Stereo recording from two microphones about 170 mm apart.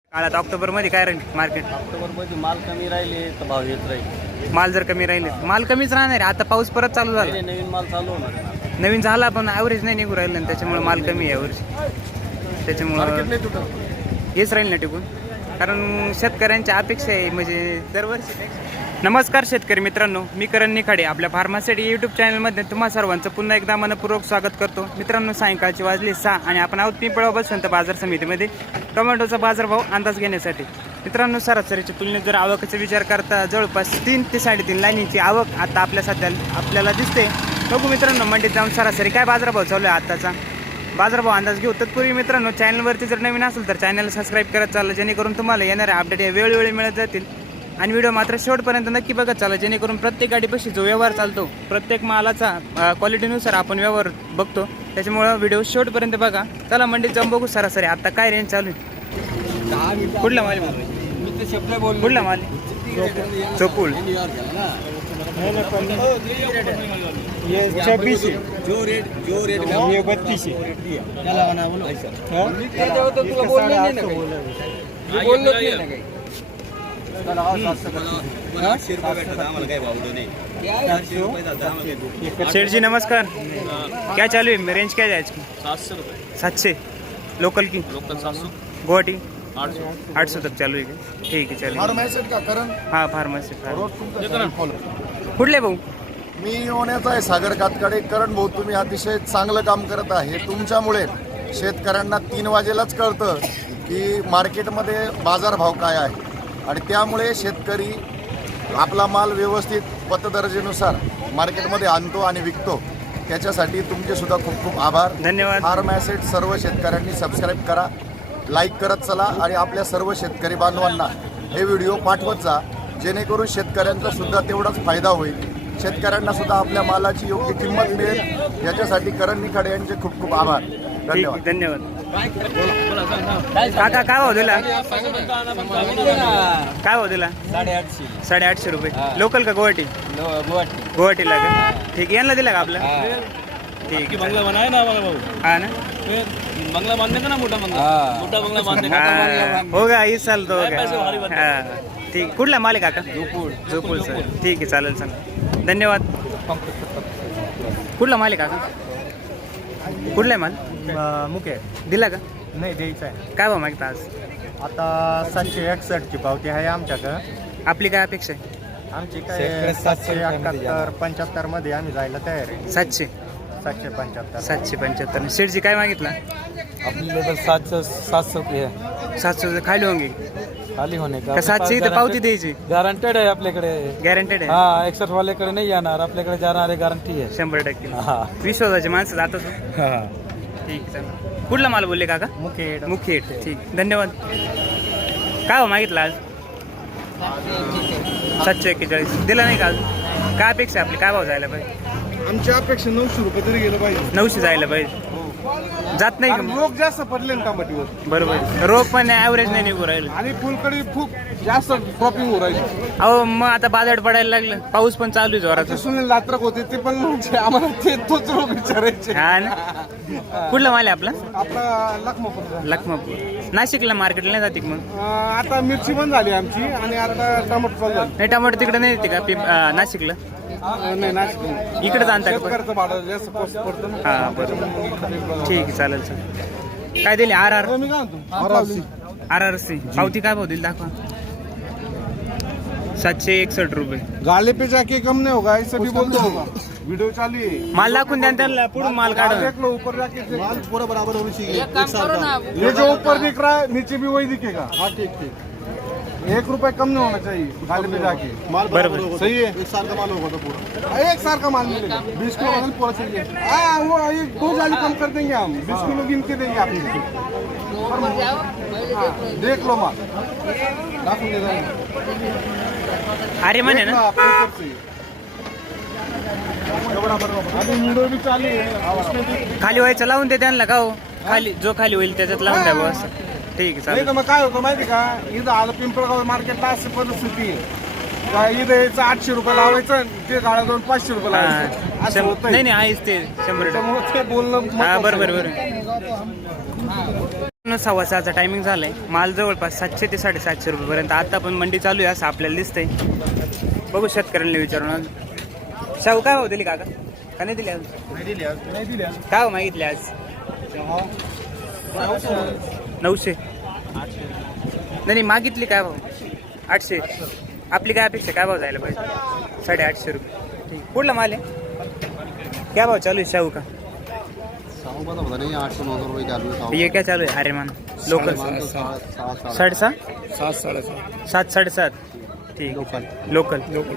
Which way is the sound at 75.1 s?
80° right.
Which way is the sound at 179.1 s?
20° right (ahead or behind).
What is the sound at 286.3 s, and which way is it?
Speech, 10° right (ahead or behind).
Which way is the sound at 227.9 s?
15° right (ahead or behind).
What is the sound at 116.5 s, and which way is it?
Speech, 5° left (ahead or behind).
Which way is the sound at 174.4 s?
20° right (ahead or behind).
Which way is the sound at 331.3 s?
25° right (ahead or behind).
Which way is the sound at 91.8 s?
45° right (ahead or behind).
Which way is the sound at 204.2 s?
10° right (ahead or behind).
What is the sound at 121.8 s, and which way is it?
Speech, 15° right (ahead or behind).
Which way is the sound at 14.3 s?
20° right (ahead or behind).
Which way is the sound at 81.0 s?
90° right.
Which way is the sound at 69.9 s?
45° right (ahead or behind).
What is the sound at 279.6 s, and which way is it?
Speech, 20° right (ahead or behind).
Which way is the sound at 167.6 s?
15° right (ahead or behind).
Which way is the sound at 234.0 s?
20° right (ahead or behind).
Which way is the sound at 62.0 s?
15° right (ahead or behind).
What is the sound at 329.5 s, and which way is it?
Speech, 25° right (ahead or behind).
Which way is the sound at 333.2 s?
15° right (ahead or behind).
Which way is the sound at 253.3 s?
15° left (ahead or behind).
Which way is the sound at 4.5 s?
15° right (ahead or behind).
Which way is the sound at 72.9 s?
50° right (ahead or behind).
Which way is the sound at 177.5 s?
10° right (ahead or behind).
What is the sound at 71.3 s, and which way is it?
A man's voice, 45° left (ahead or behind).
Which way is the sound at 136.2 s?
10° right (ahead or behind).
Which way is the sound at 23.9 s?
15° right (ahead or behind).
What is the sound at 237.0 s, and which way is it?
Speech, 20° right (ahead or behind).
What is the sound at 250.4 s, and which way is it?
Speech, 20° right (ahead or behind).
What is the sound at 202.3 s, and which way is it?
Speech, 50° left (ahead or behind).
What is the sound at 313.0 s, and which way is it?
Speech, 10° right (ahead or behind).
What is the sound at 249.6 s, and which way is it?
Speech, 15° left (ahead or behind).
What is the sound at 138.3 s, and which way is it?
Speech, 20° right (ahead or behind).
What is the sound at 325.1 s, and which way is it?
Speech, centre (ahead or behind).